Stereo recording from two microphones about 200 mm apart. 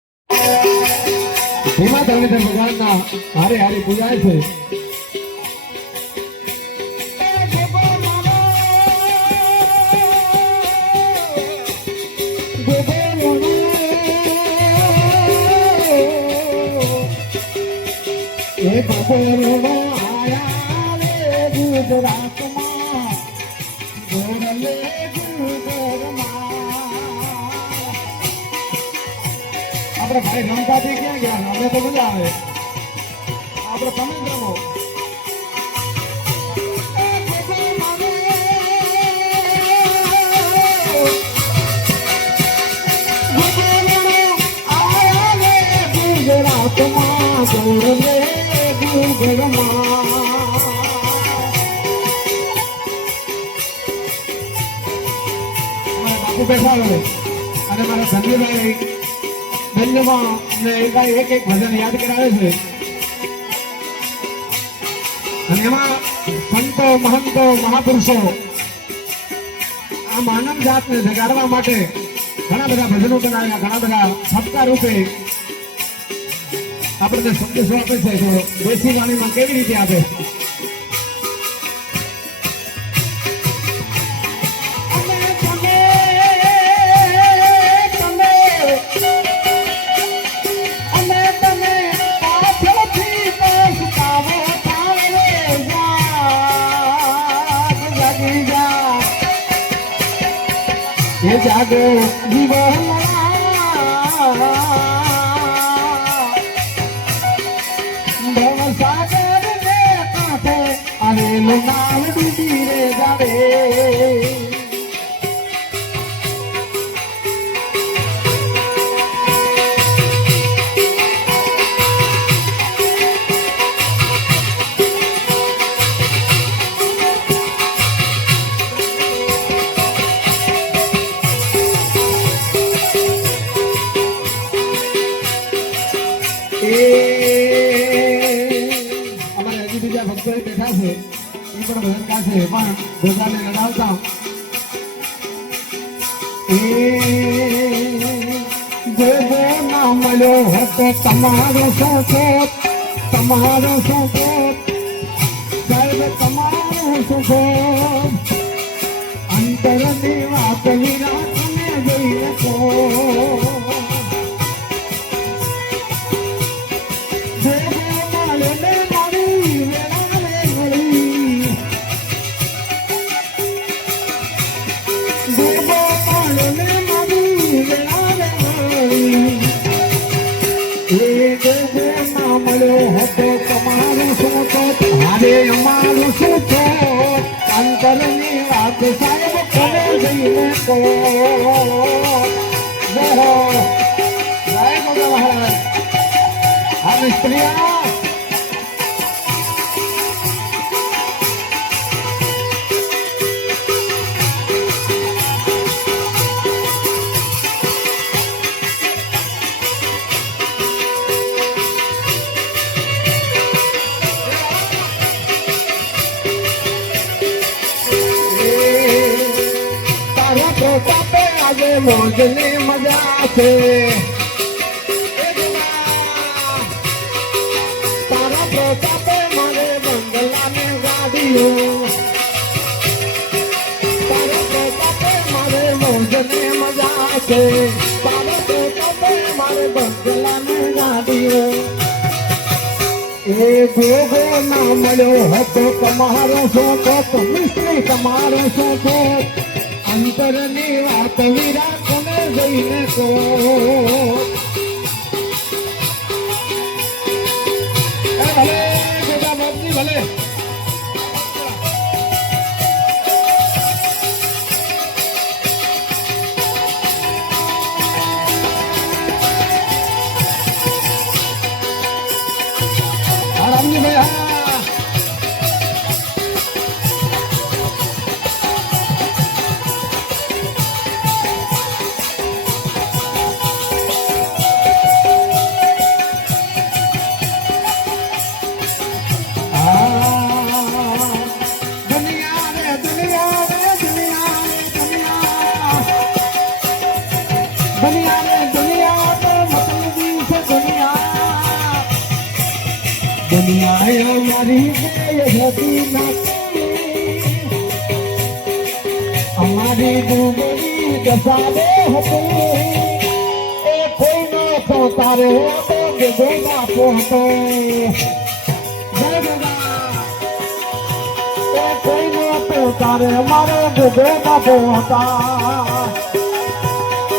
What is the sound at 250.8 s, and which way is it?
Music, 45° left (ahead or behind).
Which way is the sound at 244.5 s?
45° left (ahead or behind).